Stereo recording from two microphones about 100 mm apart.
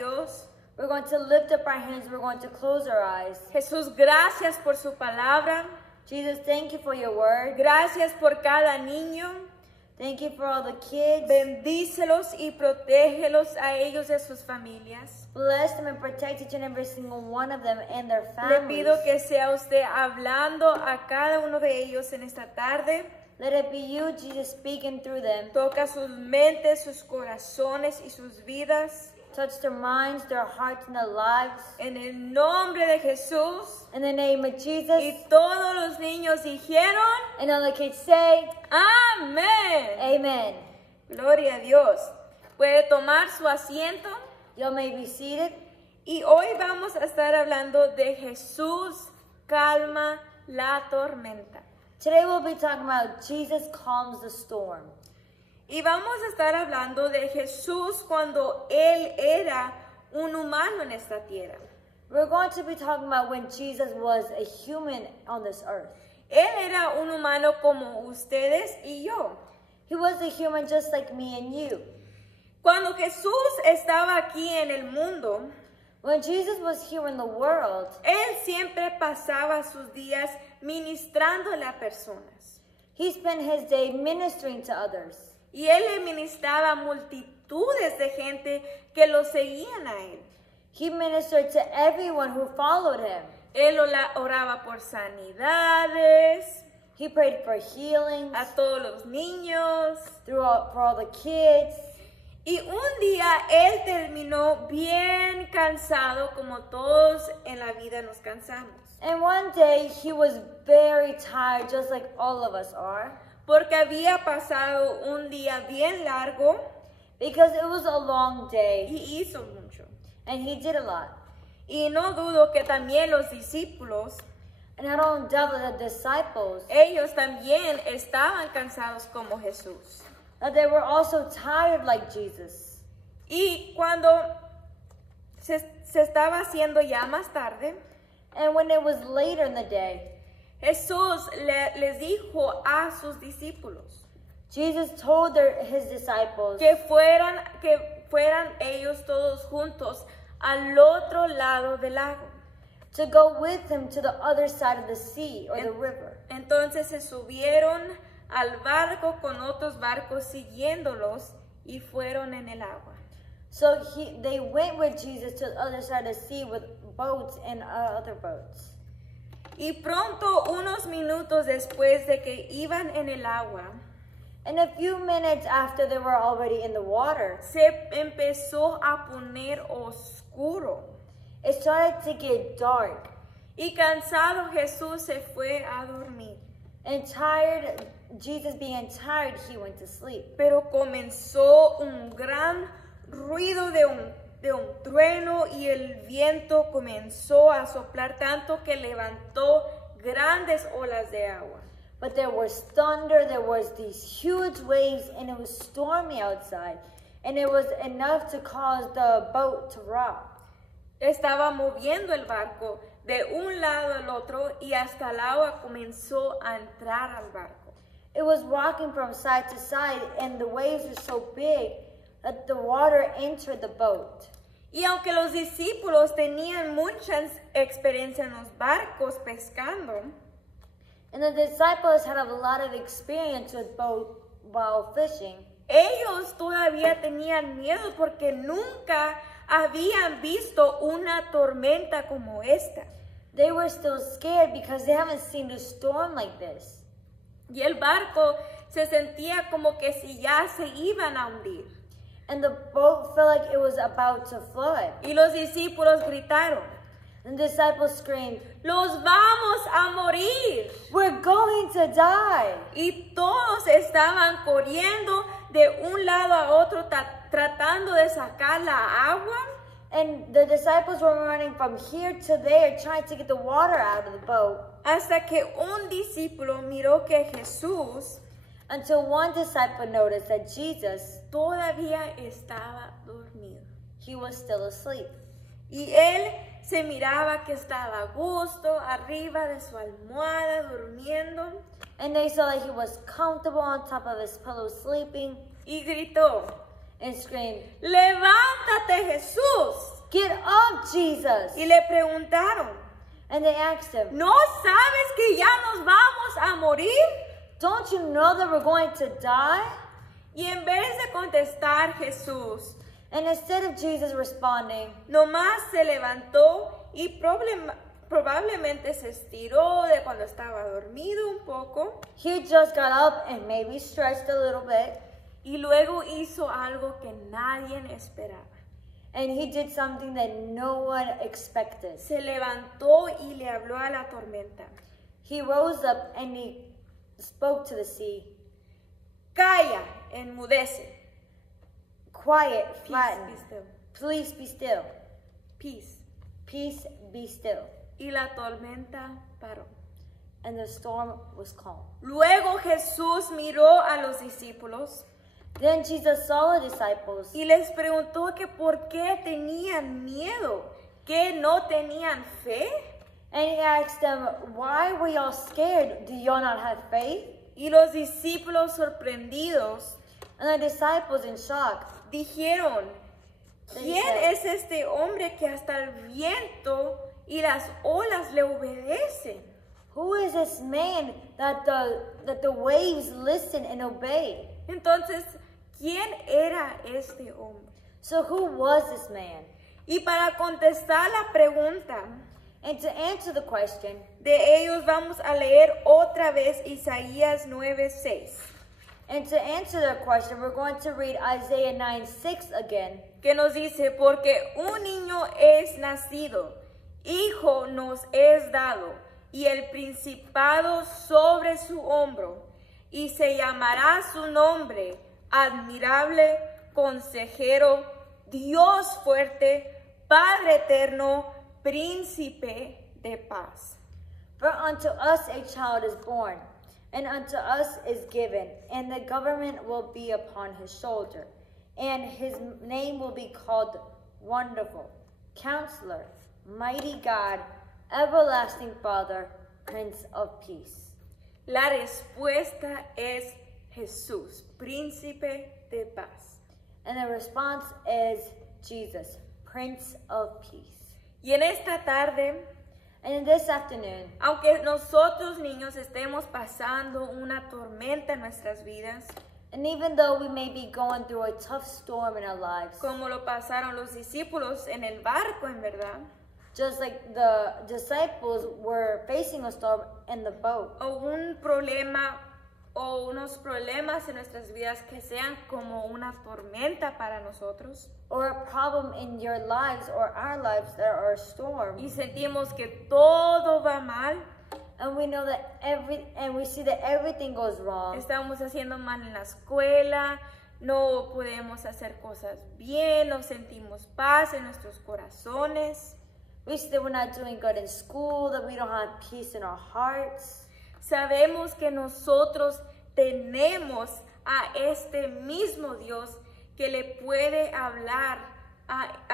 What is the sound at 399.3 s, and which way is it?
A woman's voice, 45° right (ahead or behind).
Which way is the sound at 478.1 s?
40° right (ahead or behind).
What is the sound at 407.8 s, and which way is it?
A woman's voice, 30° right (ahead or behind).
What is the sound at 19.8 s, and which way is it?
A woman's voice, 20° right (ahead or behind).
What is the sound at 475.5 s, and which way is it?
A woman's voice, 15° right (ahead or behind).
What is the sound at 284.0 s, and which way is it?
A woman's voice, 45° right (ahead or behind).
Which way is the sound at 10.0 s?
40° right (ahead or behind).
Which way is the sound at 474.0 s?
25° right (ahead or behind).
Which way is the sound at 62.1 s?
40° right (ahead or behind).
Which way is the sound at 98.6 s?
30° right (ahead or behind).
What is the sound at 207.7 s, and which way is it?
A woman's voice, 40° right (ahead or behind).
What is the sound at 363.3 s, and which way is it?
A woman's voice, 40° right (ahead or behind).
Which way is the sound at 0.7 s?
40° right (ahead or behind).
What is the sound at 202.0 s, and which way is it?
A woman's voice, 40° right (ahead or behind).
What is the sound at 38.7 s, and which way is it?
Speech, 30° right (ahead or behind).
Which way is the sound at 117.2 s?
45° right (ahead or behind).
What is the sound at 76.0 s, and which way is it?
A woman's voice, 45° right (ahead or behind).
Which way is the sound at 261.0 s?
45° right (ahead or behind).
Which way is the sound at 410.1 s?
30° right (ahead or behind).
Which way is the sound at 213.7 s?
30° right (ahead or behind).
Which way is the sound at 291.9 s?
40° right (ahead or behind).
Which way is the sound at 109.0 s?
45° right (ahead or behind).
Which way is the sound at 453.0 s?
45° right (ahead or behind).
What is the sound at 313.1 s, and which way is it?
A woman's voice, 45° right (ahead or behind).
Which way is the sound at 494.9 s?
10° right (ahead or behind).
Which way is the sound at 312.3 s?
10° right (ahead or behind).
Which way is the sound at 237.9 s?
20° right (ahead or behind).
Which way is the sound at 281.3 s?
25° right (ahead or behind).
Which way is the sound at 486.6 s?
40° right (ahead or behind).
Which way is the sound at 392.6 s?
45° right (ahead or behind).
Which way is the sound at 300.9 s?
45° right (ahead or behind).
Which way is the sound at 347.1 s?
45° right (ahead or behind).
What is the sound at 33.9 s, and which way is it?
A woman's voice, 40° right (ahead or behind).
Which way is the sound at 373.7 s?
30° right (ahead or behind).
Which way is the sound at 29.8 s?
45° right (ahead or behind).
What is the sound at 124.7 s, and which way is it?
A woman's voice, 45° right (ahead or behind).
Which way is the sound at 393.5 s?
45° right (ahead or behind).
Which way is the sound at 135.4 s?
35° right (ahead or behind).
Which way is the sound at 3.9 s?
30° right (ahead or behind).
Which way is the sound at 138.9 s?
45° right (ahead or behind).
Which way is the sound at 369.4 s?
30° right (ahead or behind).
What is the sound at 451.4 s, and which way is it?
A woman's voice, 35° right (ahead or behind).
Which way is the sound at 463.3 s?
35° right (ahead or behind).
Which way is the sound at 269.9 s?
40° right (ahead or behind).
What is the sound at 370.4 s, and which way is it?
A woman's voice, 40° right (ahead or behind).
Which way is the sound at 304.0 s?
35° right (ahead or behind).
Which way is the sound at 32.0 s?
30° right (ahead or behind).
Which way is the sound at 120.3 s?
45° right (ahead or behind).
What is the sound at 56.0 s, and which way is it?
A woman's voice, 35° right (ahead or behind).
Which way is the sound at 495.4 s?
35° right (ahead or behind).